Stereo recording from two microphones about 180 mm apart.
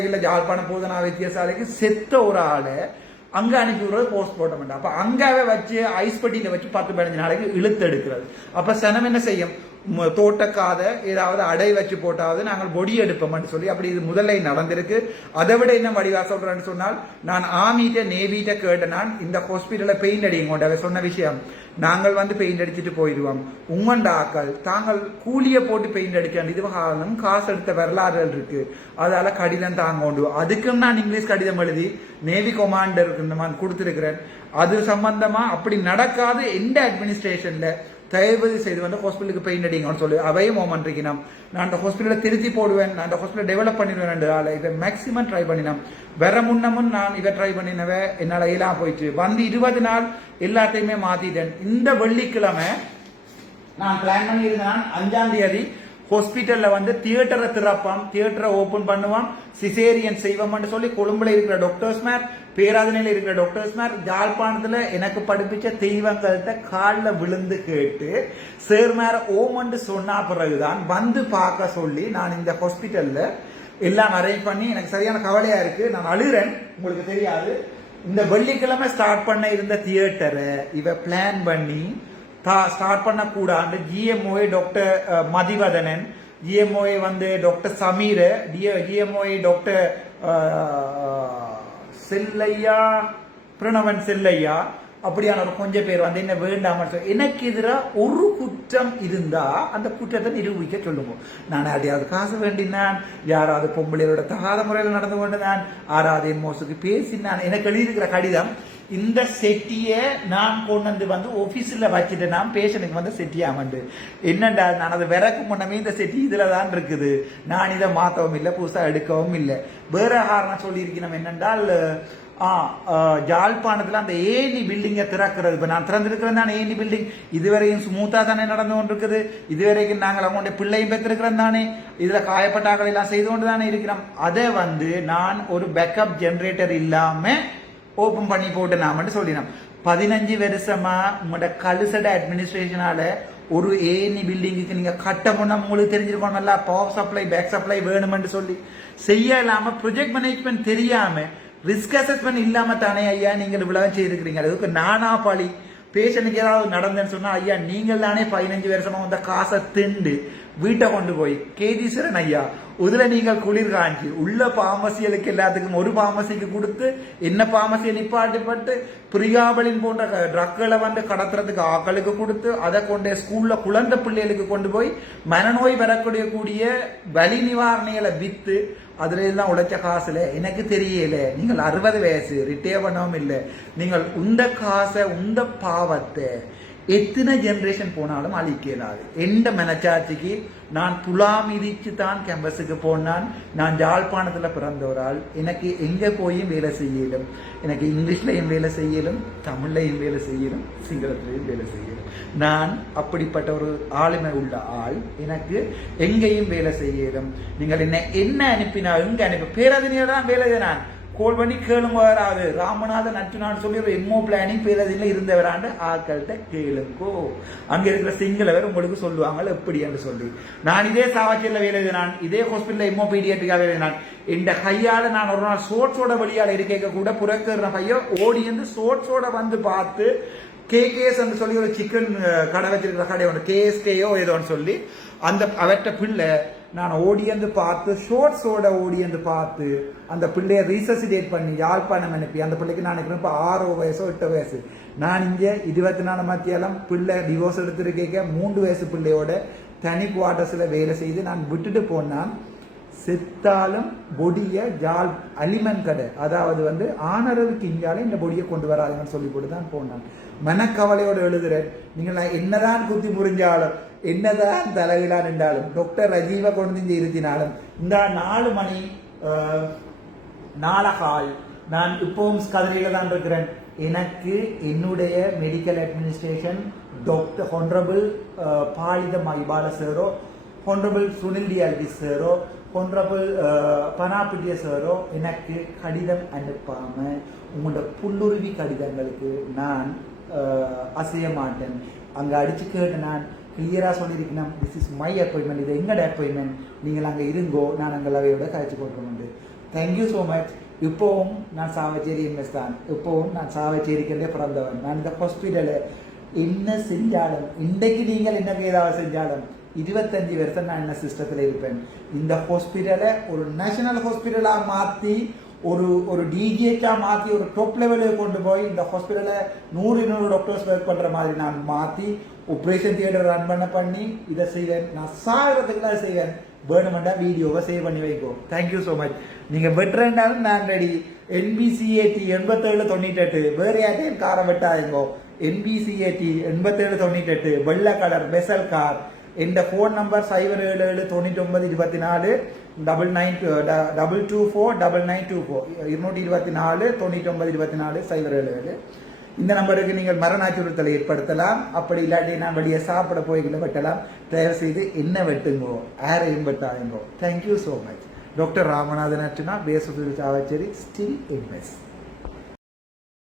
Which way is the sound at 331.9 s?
15° right (ahead or behind).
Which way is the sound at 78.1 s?
15° right (ahead or behind).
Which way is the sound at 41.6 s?
10° right (ahead or behind).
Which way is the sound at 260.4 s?
15° right (ahead or behind).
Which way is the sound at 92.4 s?
10° right (ahead or behind).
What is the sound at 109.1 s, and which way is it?
A man's voice, 10° left (ahead or behind).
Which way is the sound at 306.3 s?
20° right (ahead or behind).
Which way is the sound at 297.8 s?
20° right (ahead or behind).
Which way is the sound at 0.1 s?
10° right (ahead or behind).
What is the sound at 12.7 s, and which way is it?
A man's voice, 5° right (ahead or behind).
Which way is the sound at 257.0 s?
15° right (ahead or behind).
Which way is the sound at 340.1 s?
20° right (ahead or behind).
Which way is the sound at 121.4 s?
15° right (ahead or behind).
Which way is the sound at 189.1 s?
10° right (ahead or behind).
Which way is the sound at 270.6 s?
15° right (ahead or behind).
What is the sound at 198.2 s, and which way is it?
A man's voice, 10° right (ahead or behind).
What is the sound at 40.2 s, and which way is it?
A man's voice, 10° right (ahead or behind).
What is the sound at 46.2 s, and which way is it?
A man's voice, 10° right (ahead or behind).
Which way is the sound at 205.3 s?
10° right (ahead or behind).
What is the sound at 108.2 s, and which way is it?
A man's voice, centre (ahead or behind).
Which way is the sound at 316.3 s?
20° right (ahead or behind).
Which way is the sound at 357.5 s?
20° right (ahead or behind).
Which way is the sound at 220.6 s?
5° right (ahead or behind).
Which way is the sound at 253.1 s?
15° right (ahead or behind).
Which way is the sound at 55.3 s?
10° right (ahead or behind).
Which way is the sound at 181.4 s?
10° right (ahead or behind).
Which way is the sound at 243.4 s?
15° right (ahead or behind).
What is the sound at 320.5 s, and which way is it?
A man's voice, 20° right (ahead or behind).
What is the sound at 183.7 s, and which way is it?
A man's voice, 10° right (ahead or behind).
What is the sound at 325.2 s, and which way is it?
A man's voice, 25° right (ahead or behind).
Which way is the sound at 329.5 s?
15° right (ahead or behind).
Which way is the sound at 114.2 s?
10° right (ahead or behind).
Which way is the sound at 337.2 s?
20° right (ahead or behind).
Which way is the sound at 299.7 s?
20° right (ahead or behind).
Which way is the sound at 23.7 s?
15° right (ahead or behind).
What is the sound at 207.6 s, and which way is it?
A man's voice, 10° right (ahead or behind).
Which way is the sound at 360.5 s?
25° right (ahead or behind).